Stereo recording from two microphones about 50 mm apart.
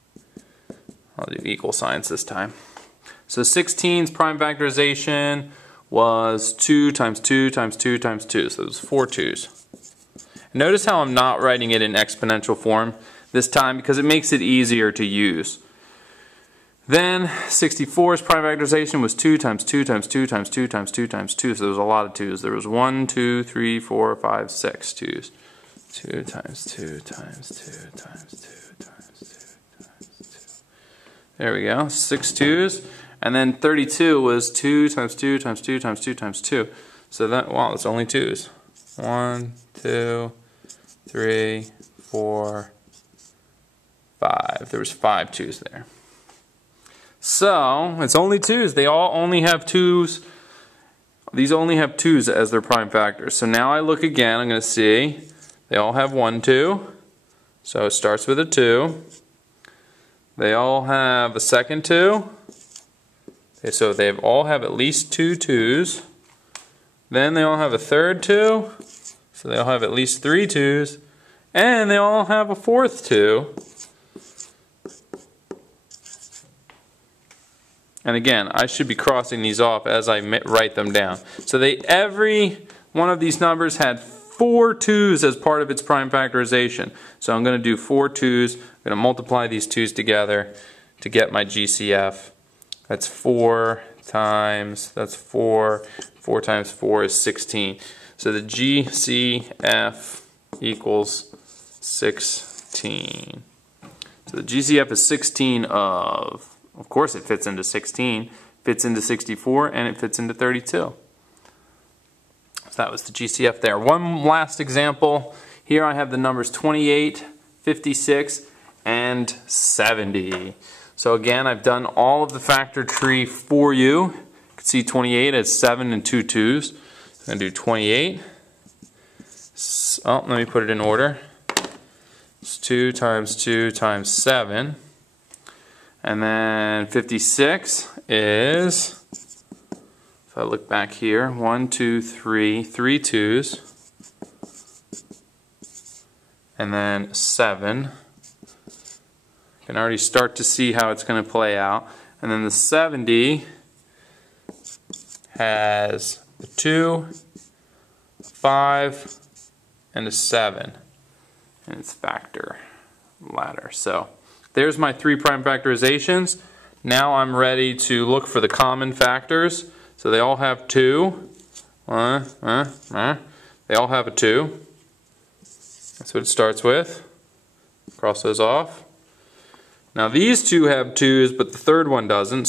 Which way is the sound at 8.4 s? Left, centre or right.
Centre.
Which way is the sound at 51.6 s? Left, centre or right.
Centre.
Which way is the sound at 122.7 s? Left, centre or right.
Left.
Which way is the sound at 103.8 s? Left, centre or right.
Centre.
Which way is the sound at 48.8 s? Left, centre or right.
Left.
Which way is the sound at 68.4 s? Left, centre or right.
Centre.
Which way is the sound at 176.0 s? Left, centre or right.
Centre.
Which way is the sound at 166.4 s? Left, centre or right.
Left.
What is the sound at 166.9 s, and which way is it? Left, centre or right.
A man's voice, centre.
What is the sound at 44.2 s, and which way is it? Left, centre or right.
Speech, centre.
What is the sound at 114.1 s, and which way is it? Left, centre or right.
Speech, centre.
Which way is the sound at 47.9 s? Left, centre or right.
Left.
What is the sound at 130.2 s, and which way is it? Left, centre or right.
Speech, centre.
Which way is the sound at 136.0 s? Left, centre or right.
Centre.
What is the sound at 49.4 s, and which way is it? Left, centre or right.
A man's voice, centre.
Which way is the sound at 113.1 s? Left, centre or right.
Centre.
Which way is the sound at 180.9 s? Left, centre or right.
Centre.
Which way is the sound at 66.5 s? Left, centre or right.
Centre.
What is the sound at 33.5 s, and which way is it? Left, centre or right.
Speech, centre.